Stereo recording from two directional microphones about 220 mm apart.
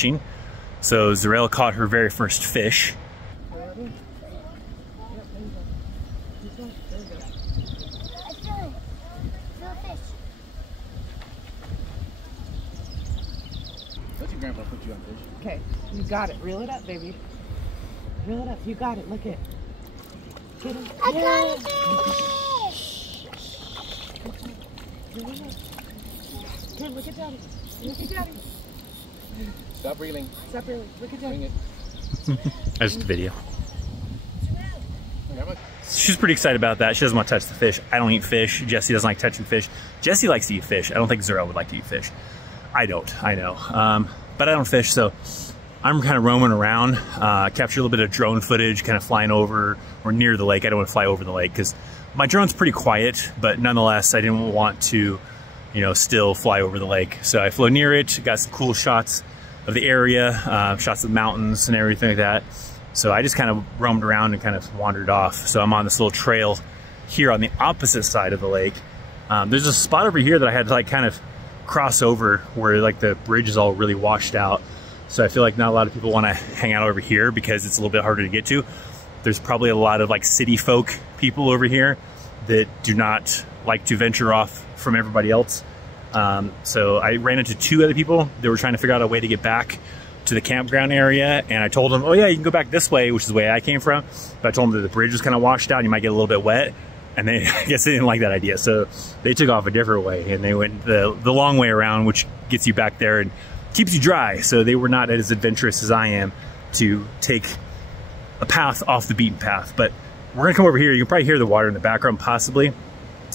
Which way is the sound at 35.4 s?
10° right (ahead or behind).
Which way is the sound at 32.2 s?
5° right (ahead or behind).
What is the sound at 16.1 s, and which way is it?
Speech, 10° right (ahead or behind).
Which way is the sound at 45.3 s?
20° right (ahead or behind).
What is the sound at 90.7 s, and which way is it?
Speech, 5° right (ahead or behind).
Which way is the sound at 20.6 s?
15° right (ahead or behind).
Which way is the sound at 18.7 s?
5° right (ahead or behind).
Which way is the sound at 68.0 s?
15° right (ahead or behind).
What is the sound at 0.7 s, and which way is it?
Speech, 10° right (ahead or behind).